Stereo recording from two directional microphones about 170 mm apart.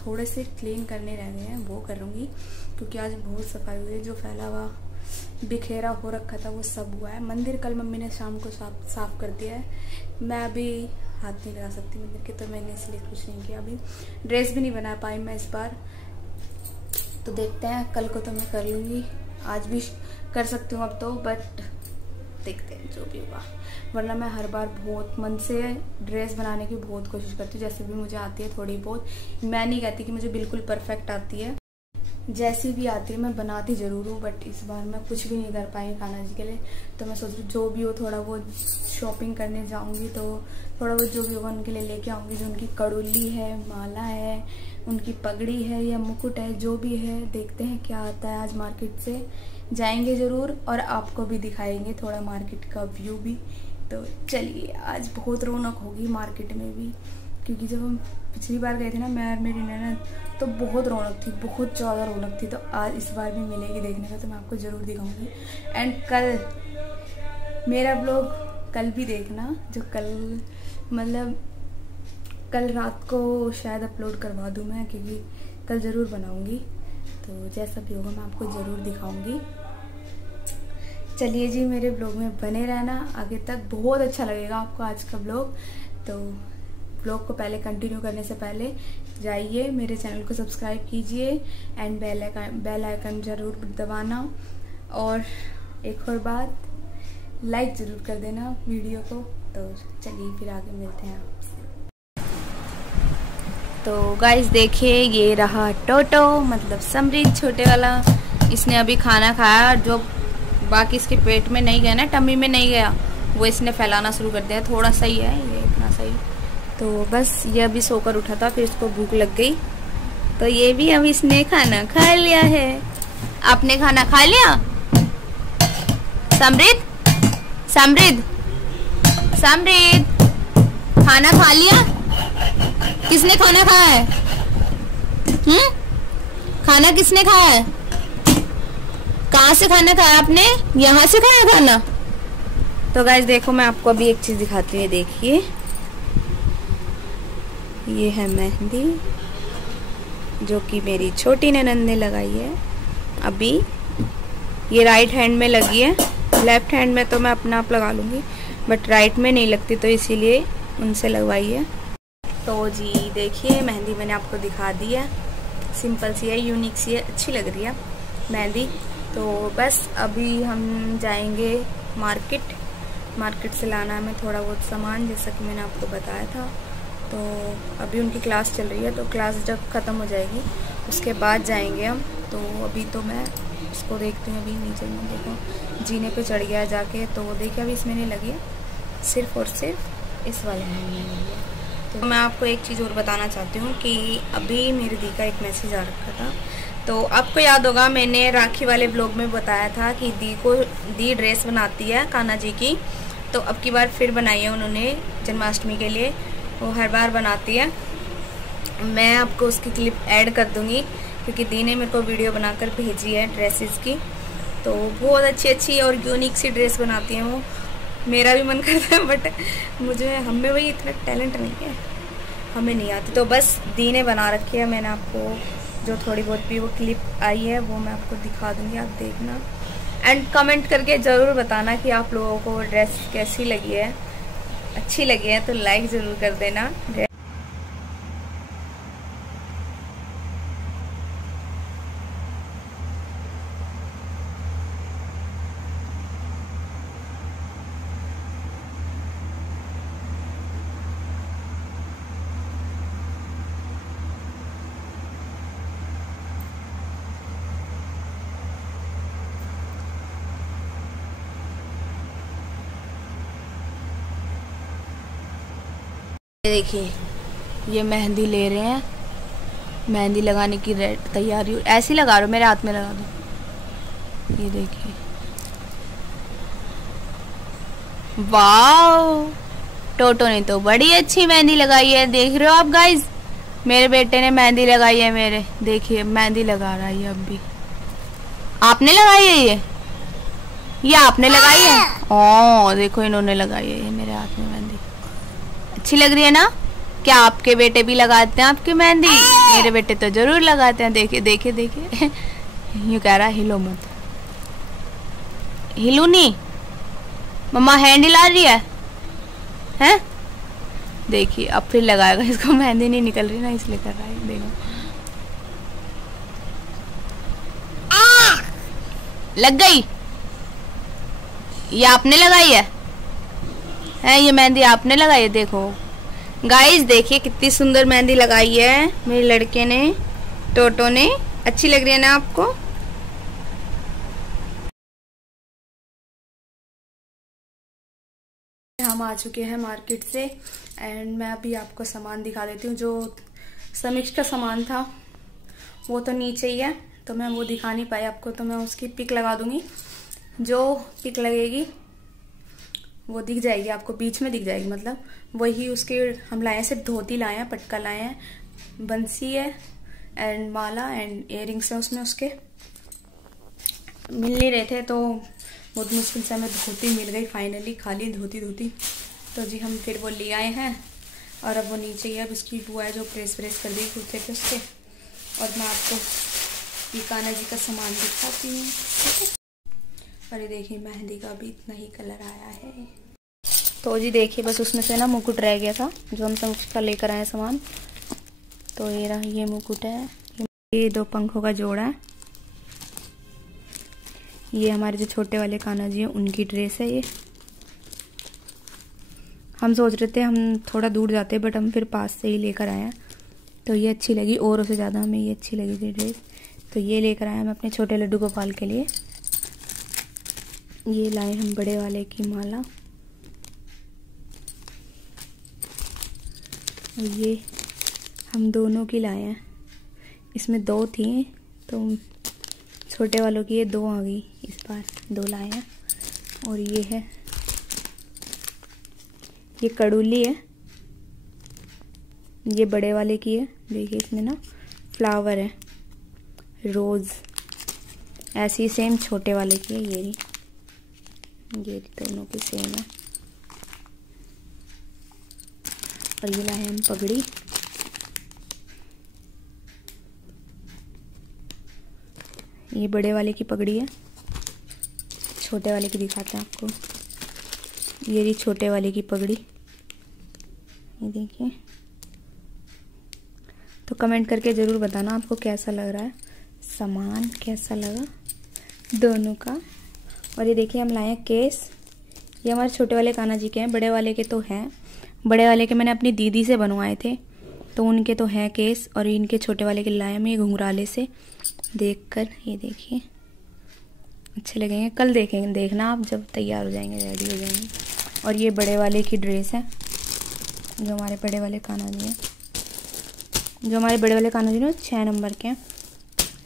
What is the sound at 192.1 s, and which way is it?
A woman's voice, 10° left (ahead or behind).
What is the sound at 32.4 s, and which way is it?
A woman's voice, 5° left (ahead or behind).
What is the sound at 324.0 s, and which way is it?
A woman's voice, centre (ahead or behind).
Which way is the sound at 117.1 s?
10° left (ahead or behind).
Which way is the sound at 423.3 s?
5° left (ahead or behind).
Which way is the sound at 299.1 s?
10° left (ahead or behind).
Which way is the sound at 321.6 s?
Centre (ahead or behind).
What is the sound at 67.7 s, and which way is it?
A woman's voice, 10° left (ahead or behind).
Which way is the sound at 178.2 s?
5° left (ahead or behind).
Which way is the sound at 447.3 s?
50° left (ahead or behind).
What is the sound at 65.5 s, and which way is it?
A woman's voice, 5° left (ahead or behind).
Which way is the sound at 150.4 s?
Centre (ahead or behind).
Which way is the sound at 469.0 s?
5° left (ahead or behind).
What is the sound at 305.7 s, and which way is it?
A woman's voice, centre (ahead or behind).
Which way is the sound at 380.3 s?
20° left (ahead or behind).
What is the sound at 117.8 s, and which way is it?
Speech, 5° right (ahead or behind).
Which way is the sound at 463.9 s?
5° left (ahead or behind).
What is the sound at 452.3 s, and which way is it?
Speech, 10° left (ahead or behind).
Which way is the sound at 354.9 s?
15° left (ahead or behind).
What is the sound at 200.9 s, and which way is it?
A woman's voice, 10° left (ahead or behind).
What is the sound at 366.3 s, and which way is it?
A woman's voice, 15° left (ahead or behind).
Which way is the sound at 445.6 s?
70° left (ahead or behind).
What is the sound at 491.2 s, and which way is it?
Speech, 15° left (ahead or behind).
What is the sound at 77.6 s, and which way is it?
A woman's voice, 10° left (ahead or behind).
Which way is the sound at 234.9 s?
5° left (ahead or behind).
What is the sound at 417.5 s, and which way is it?
Crumpling, 60° left (ahead or behind).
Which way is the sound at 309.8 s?
5° left (ahead or behind).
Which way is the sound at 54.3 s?
10° left (ahead or behind).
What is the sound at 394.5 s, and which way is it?
Speech, 5° left (ahead or behind).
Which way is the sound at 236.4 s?
5° left (ahead or behind).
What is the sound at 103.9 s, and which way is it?
A woman's voice, 5° right (ahead or behind).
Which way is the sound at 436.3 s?
Centre (ahead or behind).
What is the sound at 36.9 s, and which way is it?
Speech, 10° left (ahead or behind).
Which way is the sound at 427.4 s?
35° left (ahead or behind).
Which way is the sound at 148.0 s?
Centre (ahead or behind).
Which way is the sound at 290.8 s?
5° left (ahead or behind).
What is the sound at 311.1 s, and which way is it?
A woman's voice, 5° left (ahead or behind).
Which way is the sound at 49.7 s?
5° left (ahead or behind).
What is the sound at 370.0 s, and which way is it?
A woman's voice, 10° left (ahead or behind).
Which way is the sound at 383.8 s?
15° left (ahead or behind).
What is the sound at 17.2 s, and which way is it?
A woman's voice, 5° left (ahead or behind).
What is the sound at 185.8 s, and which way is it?
Speech, 5° left (ahead or behind).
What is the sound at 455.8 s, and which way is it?
Speech, 5° left (ahead or behind).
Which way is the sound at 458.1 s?
5° left (ahead or behind).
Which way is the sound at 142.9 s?
10° right (ahead or behind).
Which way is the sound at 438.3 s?
10° left (ahead or behind).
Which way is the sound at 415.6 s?
35° left (ahead or behind).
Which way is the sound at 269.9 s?
Centre (ahead or behind).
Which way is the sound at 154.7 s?
Centre (ahead or behind).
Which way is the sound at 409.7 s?
60° left (ahead or behind).